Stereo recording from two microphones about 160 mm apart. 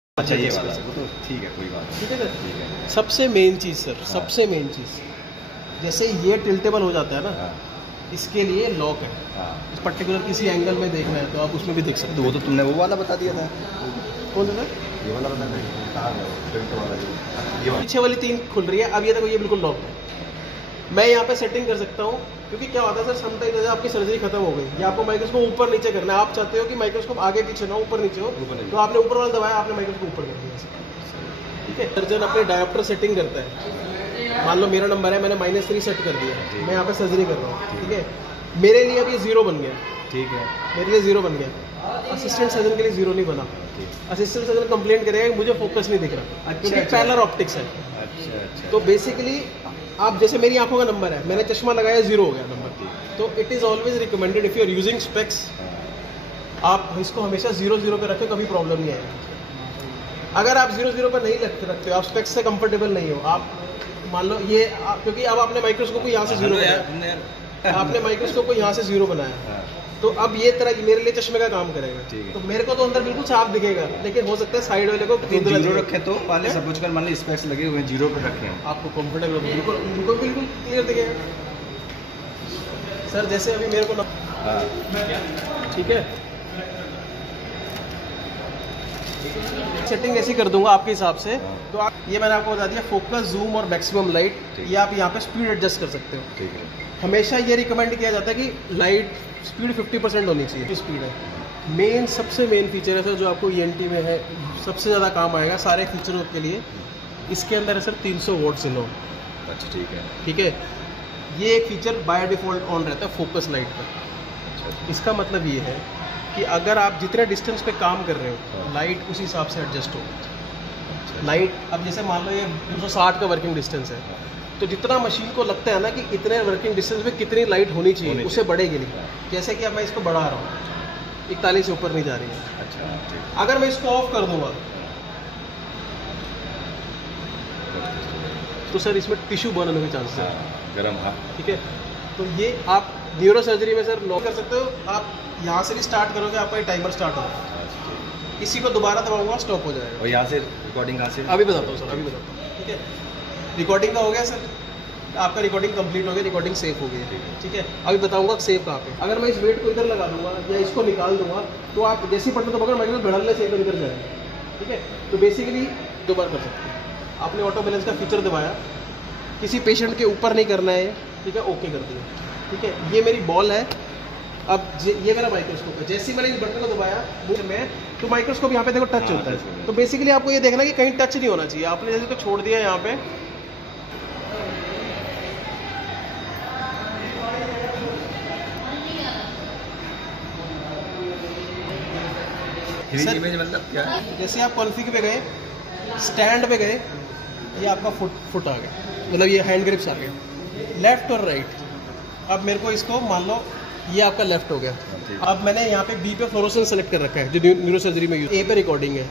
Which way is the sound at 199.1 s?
60° left (ahead or behind).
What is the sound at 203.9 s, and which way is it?
Speech, 45° left (ahead or behind).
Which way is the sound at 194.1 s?
30° left (ahead or behind).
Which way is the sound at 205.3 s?
30° left (ahead or behind).